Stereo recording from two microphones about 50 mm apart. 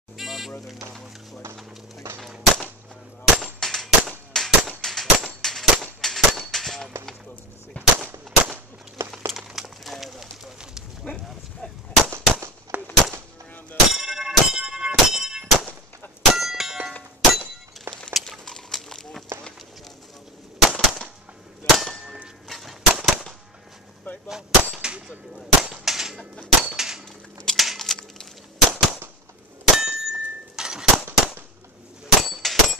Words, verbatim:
My brother-in-law wants to play paintball, and I was, and, and he's supposed to be sixty-three. And I'm fucking for good racing around us. Paintball? It's a blast.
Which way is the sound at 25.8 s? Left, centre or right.
Centre.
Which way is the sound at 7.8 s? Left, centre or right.
Left.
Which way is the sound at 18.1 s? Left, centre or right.
Centre.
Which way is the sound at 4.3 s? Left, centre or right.
Centre.